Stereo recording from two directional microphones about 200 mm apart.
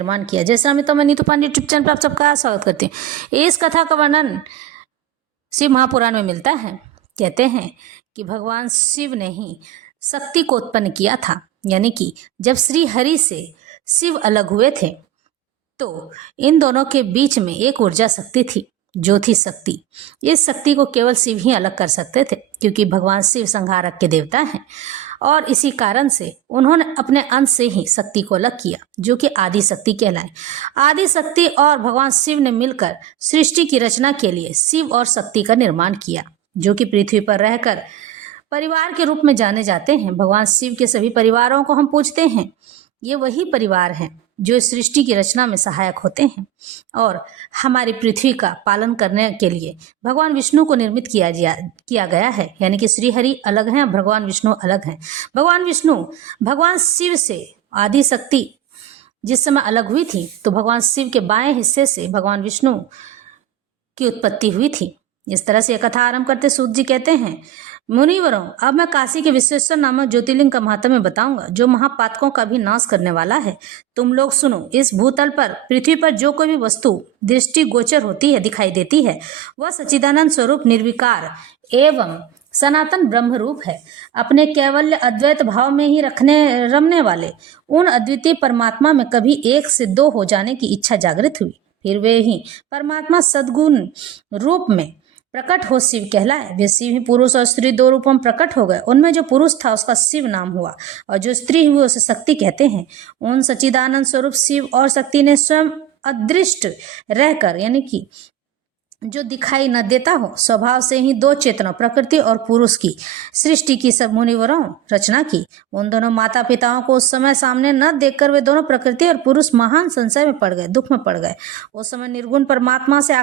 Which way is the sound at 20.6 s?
35° right (ahead or behind).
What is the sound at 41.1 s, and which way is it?
A woman's voice, 35° right (ahead or behind).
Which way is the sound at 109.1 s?
30° right (ahead or behind).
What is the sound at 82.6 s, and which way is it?
A woman's voice, 25° right (ahead or behind).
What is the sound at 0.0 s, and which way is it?
A woman's voice, 30° right (ahead or behind).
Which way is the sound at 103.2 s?
30° right (ahead or behind).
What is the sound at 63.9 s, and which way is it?
A woman's voice, 40° right (ahead or behind).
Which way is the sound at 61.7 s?
35° right (ahead or behind).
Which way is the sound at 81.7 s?
30° right (ahead or behind).